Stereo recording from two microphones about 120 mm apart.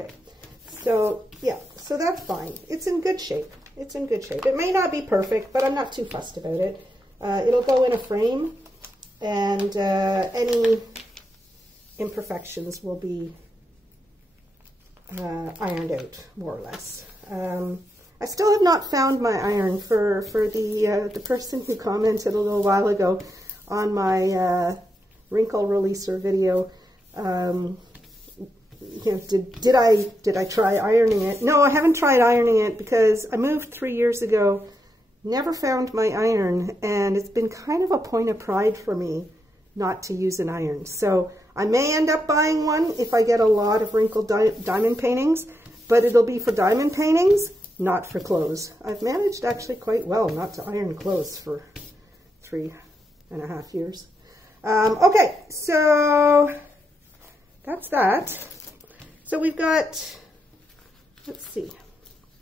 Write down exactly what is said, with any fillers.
Okay. So, yeah, so that's fine. It's in good shape. It's in good shape. It may not be perfect, but I'm not too fussed about it. Uh, it'll go in a frame, and uh, any imperfections will be uh, ironed out, more or less. Um, I still have not found my iron for, for the, uh, the person who commented a little while ago on my uh, wrinkle releaser video. Um, you know, did, did, I, did I try ironing it? No, I haven't tried ironing it because I moved three years ago, never found my iron, and it's been kind of a point of pride for me not to use an iron. So I may end up buying one if I get a lot of wrinkled di diamond paintings, but it'll be for diamond paintings, not for clothes. I've managed actually quite well not to iron clothes for three and a half years. Um, okay, so that's that. So we've got, let's see,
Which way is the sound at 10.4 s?
10° right (ahead or behind).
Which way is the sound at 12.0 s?
15° right (ahead or behind).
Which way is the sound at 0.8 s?
20° right (ahead or behind).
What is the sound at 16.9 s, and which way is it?
A woman's voice, 20° right (ahead or behind).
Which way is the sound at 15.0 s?
20° right (ahead or behind).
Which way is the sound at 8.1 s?
30° right (ahead or behind).